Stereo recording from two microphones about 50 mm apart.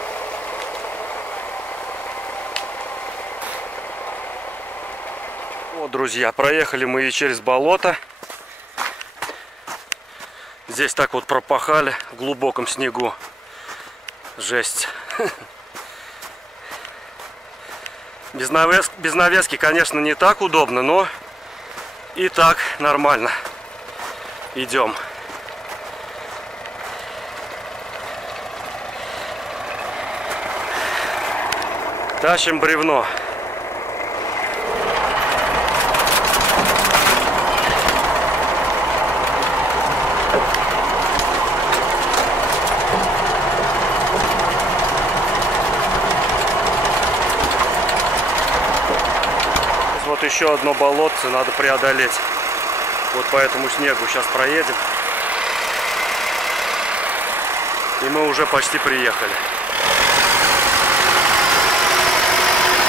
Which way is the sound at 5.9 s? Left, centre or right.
Centre.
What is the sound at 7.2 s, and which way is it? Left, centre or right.
Speech, centre.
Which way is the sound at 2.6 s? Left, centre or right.
Left.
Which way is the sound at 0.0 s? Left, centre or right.
Left.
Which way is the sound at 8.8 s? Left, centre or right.
Centre.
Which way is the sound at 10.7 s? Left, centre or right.
Centre.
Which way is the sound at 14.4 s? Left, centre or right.
Centre.